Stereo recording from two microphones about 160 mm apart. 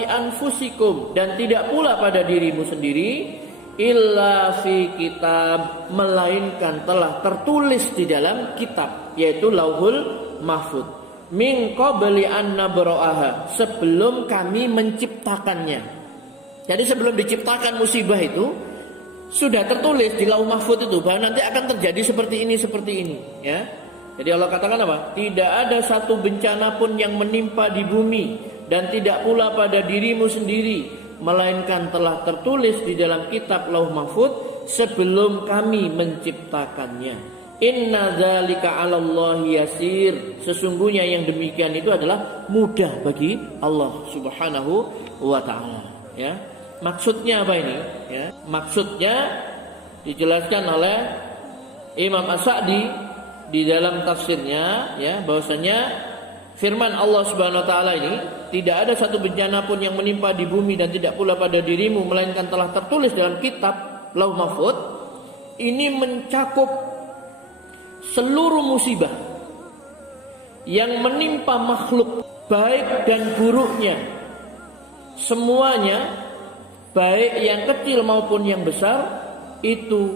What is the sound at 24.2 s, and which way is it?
A man's voice, 35° right (ahead or behind).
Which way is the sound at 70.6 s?
35° right (ahead or behind).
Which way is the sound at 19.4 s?
40° right (ahead or behind).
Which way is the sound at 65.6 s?
45° right (ahead or behind).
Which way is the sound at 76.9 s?
40° right (ahead or behind).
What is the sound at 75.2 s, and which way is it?
A woman's voice, 35° right (ahead or behind).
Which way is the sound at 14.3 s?
55° right (ahead or behind).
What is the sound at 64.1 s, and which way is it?
A woman's voice, 40° right (ahead or behind).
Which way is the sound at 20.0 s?
45° right (ahead or behind).